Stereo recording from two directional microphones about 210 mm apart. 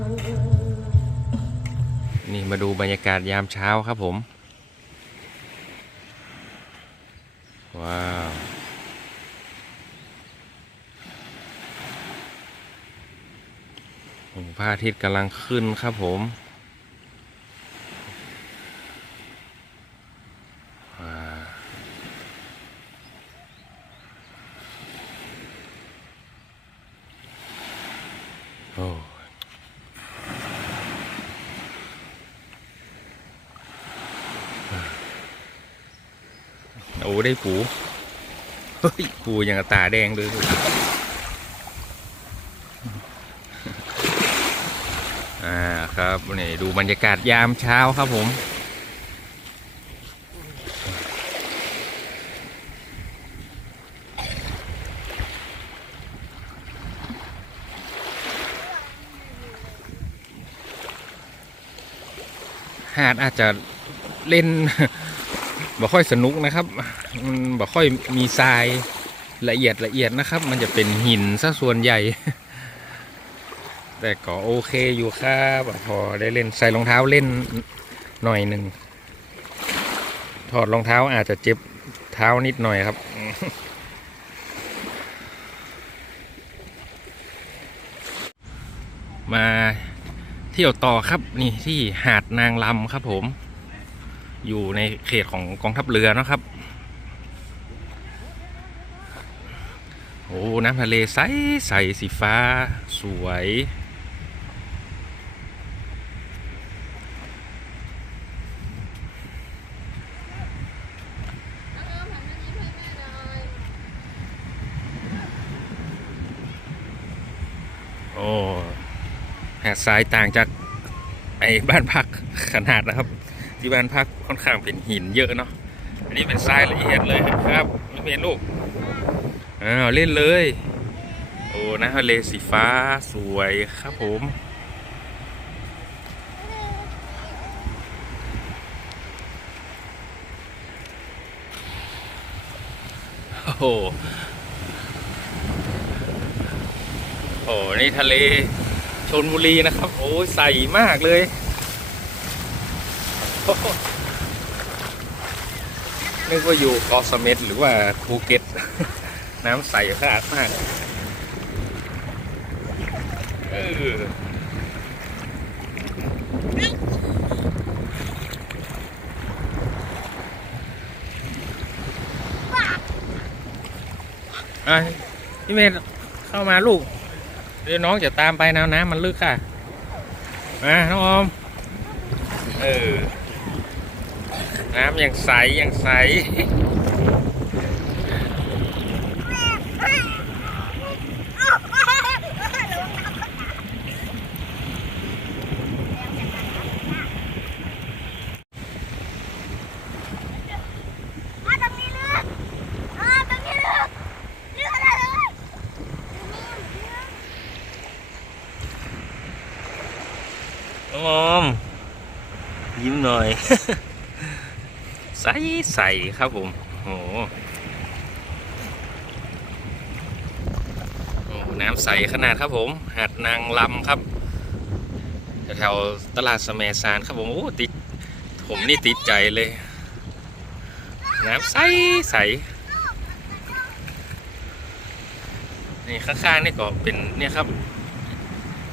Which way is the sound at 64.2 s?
Centre (ahead or behind).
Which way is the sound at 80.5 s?
Centre (ahead or behind).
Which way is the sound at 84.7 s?
35° right (ahead or behind).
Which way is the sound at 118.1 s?
Centre (ahead or behind).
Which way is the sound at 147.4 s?
5° left (ahead or behind).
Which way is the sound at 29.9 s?
5° right (ahead or behind).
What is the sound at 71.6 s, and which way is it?
Speech, centre (ahead or behind).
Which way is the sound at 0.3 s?
5° left (ahead or behind).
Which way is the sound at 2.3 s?
Centre (ahead or behind).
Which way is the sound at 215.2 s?
Centre (ahead or behind).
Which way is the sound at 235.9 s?
5° right (ahead or behind).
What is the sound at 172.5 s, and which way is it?
Boat, 5° left (ahead or behind).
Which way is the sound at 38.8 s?
Centre (ahead or behind).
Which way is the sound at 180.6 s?
5° left (ahead or behind).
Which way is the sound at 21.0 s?
Centre (ahead or behind).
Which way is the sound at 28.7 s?
10° left (ahead or behind).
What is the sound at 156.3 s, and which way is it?
Speech, 15° right (ahead or behind).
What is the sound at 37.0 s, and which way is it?
Stream, centre (ahead or behind).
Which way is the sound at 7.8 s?
Centre (ahead or behind).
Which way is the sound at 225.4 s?
Centre (ahead or behind).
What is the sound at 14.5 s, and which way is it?
Speech, centre (ahead or behind).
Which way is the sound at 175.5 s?
10° left (ahead or behind).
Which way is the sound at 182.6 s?
10° left (ahead or behind).